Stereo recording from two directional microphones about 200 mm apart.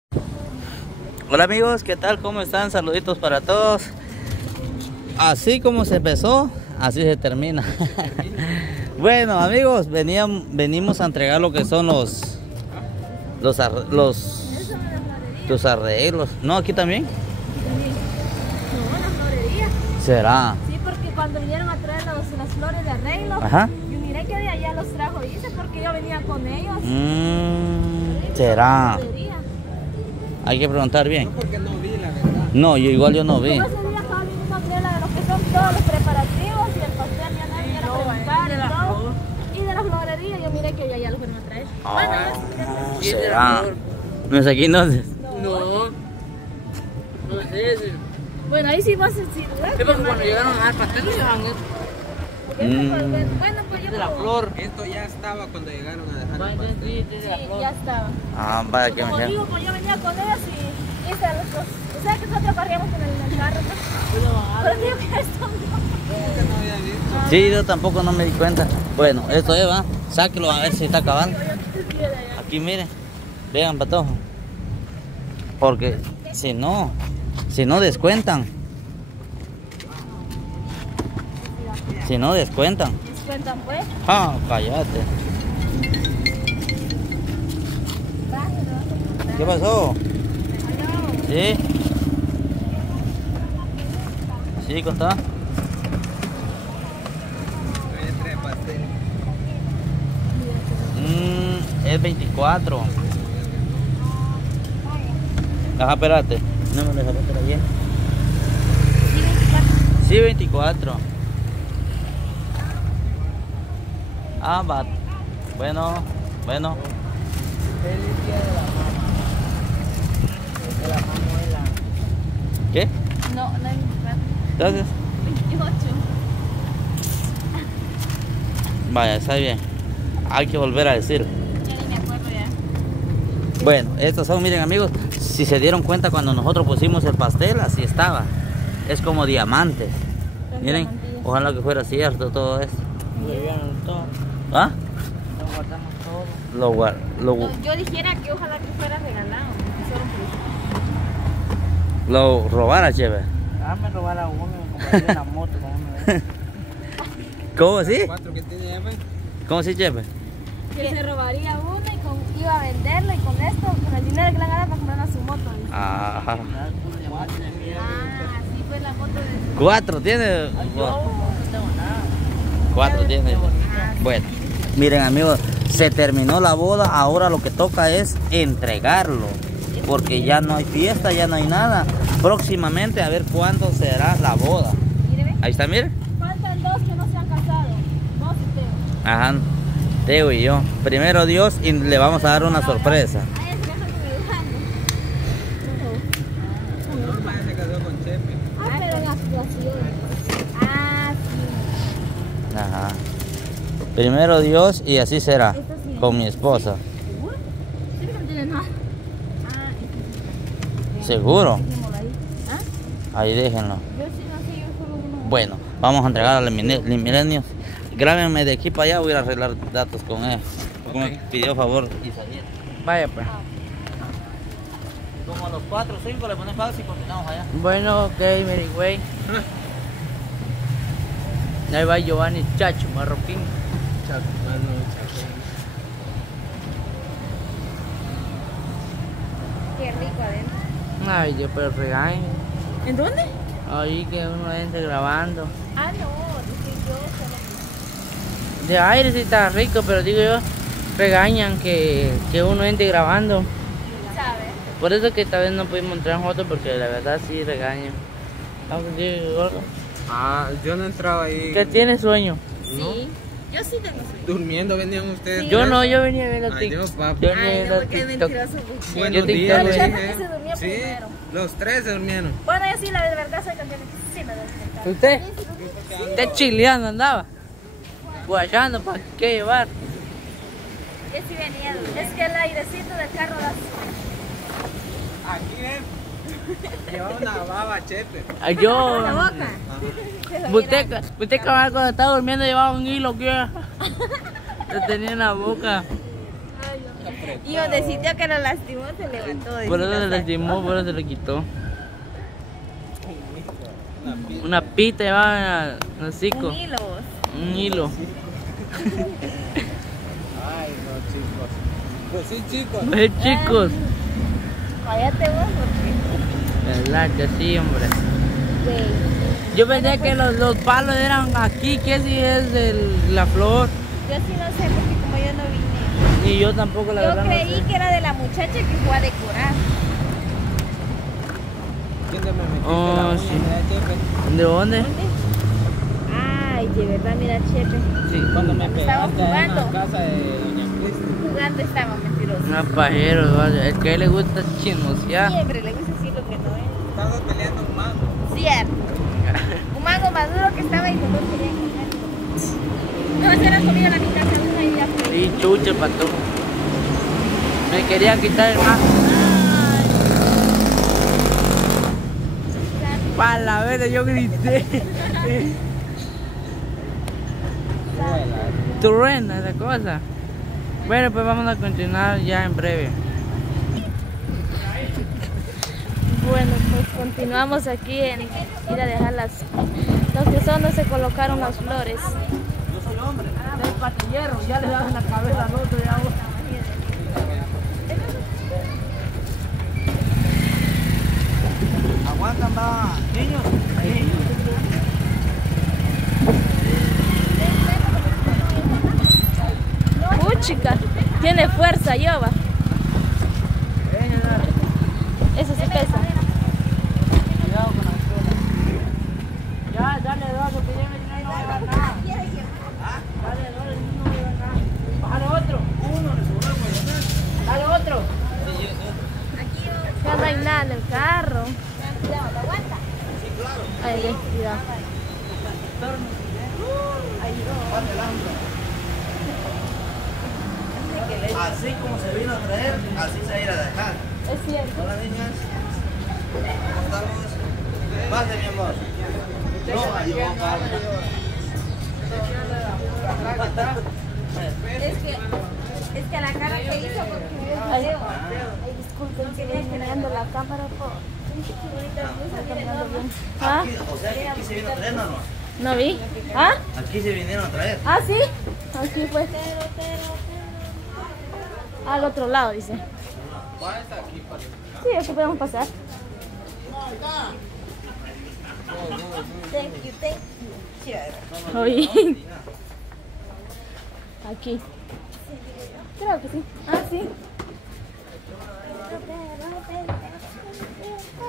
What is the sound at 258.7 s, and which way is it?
Speech, 25° right (ahead or behind).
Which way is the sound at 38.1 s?
15° left (ahead or behind).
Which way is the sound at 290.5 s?
5° right (ahead or behind).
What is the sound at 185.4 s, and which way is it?
Speech, 5° right (ahead or behind).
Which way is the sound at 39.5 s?
15° left (ahead or behind).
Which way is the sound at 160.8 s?
30° right (ahead or behind).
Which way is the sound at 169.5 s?
Centre (ahead or behind).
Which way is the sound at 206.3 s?
20° right (ahead or behind).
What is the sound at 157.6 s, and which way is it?
A man's voice, 15° right (ahead or behind).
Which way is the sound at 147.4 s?
30° right (ahead or behind).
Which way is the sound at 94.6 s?
Centre (ahead or behind).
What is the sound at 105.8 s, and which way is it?
Speech, centre (ahead or behind).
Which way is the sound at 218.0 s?
Centre (ahead or behind).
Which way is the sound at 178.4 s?
5° left (ahead or behind).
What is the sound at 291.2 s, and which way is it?
Speech, 10° left (ahead or behind).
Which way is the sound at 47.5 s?
60° left (ahead or behind).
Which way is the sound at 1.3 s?
10° left (ahead or behind).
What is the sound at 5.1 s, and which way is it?
Speech, 30° right (ahead or behind).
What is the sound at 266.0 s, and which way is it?
Speech, 15° right (ahead or behind).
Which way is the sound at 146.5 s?
15° right (ahead or behind).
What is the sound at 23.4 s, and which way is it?
Speech, 10° right (ahead or behind).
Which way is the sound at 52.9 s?
60° right (ahead or behind).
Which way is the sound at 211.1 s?
20° right (ahead or behind).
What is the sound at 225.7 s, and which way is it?
Speech, 10° left (ahead or behind).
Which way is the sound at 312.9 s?
5° right (ahead or behind).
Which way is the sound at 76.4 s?
20° right (ahead or behind).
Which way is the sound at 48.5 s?
50° right (ahead or behind).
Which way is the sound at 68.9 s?
15° right (ahead or behind).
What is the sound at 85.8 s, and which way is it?
Music, 40° left (ahead or behind).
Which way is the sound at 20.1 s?
10° right (ahead or behind).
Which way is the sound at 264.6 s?
55° right (ahead or behind).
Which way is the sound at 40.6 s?
35° left (ahead or behind).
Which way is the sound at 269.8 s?
55° right (ahead or behind).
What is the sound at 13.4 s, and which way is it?
Speech, 20° right (ahead or behind).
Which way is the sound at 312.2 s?
15° right (ahead or behind).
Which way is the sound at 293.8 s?
20° left (ahead or behind).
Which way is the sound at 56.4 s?
30° left (ahead or behind).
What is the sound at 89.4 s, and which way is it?
Speech, 15° left (ahead or behind).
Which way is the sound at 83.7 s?
10° left (ahead or behind).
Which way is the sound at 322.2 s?
15° right (ahead or behind).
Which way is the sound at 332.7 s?
Centre (ahead or behind).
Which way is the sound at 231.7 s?
Centre (ahead or behind).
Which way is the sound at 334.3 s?
10° right (ahead or behind).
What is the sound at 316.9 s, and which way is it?
Speech, 5° right (ahead or behind).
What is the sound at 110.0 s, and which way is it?
Speech, 5° right (ahead or behind).